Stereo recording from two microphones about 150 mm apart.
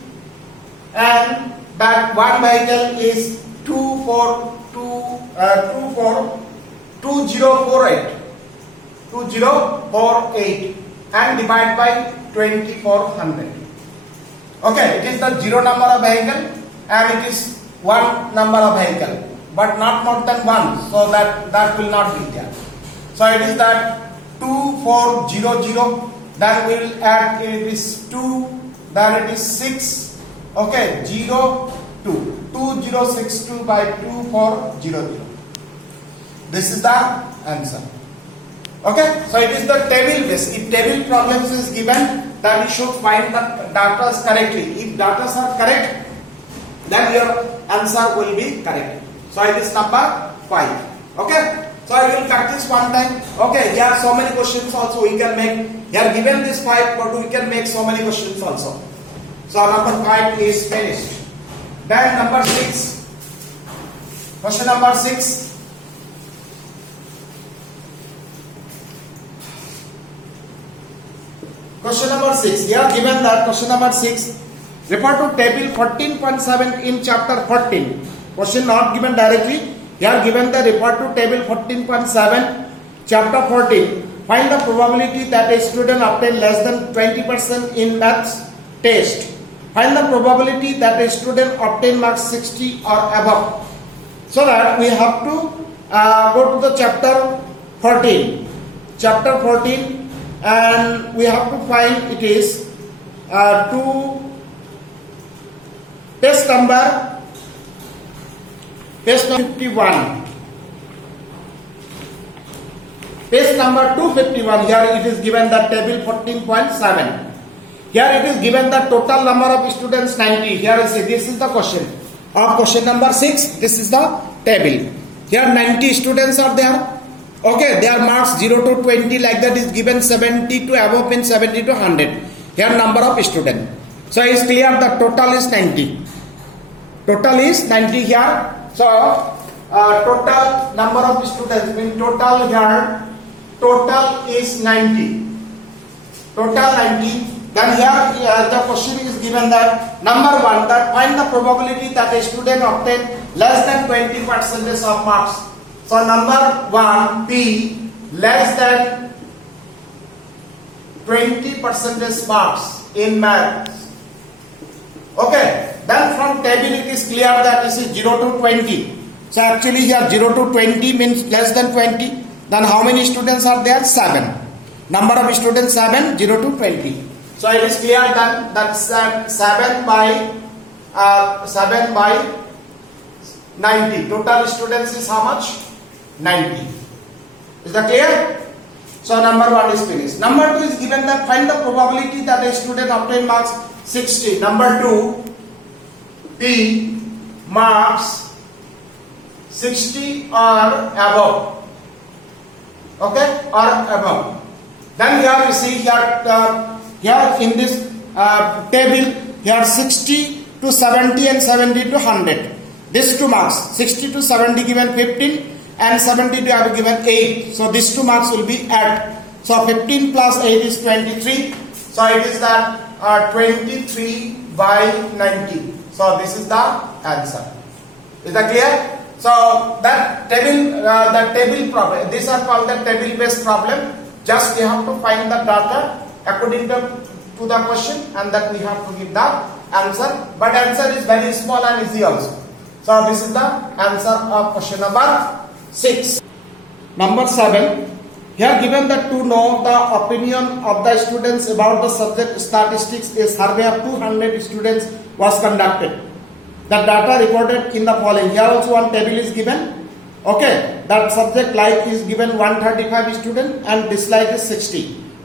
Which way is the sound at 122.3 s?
90° left.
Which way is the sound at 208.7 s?
55° left (ahead or behind).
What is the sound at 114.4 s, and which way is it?
A man's voice, 5° left (ahead or behind).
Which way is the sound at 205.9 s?
50° left (ahead or behind).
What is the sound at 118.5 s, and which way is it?
Speech, 10° left (ahead or behind).